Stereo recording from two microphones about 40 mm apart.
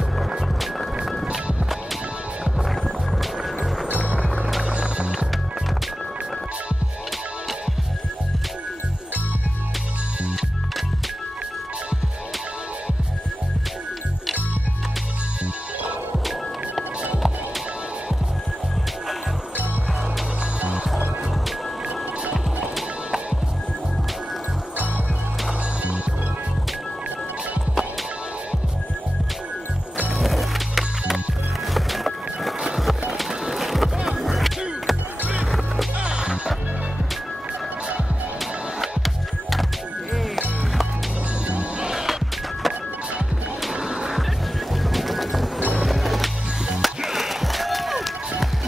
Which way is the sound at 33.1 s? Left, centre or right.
Centre.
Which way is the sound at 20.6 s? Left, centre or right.
Right.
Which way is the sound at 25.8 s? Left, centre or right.
Right.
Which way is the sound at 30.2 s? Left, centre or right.
Centre.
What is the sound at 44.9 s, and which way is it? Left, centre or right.
Music, centre.